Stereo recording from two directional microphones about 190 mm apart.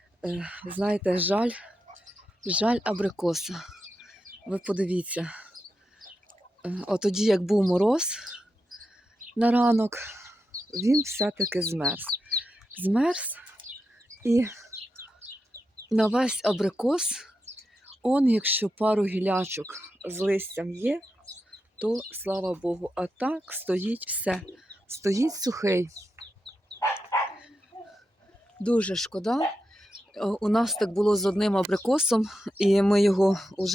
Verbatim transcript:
знаєте, жаль, жаль абрикоса. Ви подивіться, от тоді, як був мороз на ранок, він все-таки змерз. Змерз і на весь абрикос, он, якщо пару гілячок з листям є, то слава Богу. А так стоїть все. Стоїть сухий. Дуже шкода. У нас так було з одним абрикосом, і ми його вже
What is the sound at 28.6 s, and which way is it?
Speech, 5° left (ahead or behind).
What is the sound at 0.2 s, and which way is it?
Speech, 5° right (ahead or behind).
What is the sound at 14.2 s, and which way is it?
Chirp, 15° right (ahead or behind).